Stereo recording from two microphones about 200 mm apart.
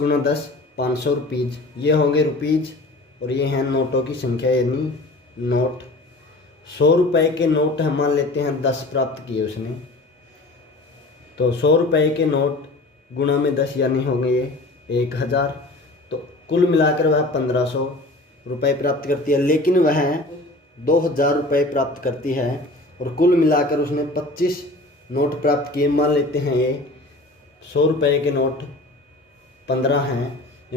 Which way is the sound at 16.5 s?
60° left (ahead or behind).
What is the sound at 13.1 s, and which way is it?
Speech, 60° left (ahead or behind).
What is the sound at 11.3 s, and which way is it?
Speech, 60° left (ahead or behind).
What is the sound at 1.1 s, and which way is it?
Speech, 55° left (ahead or behind).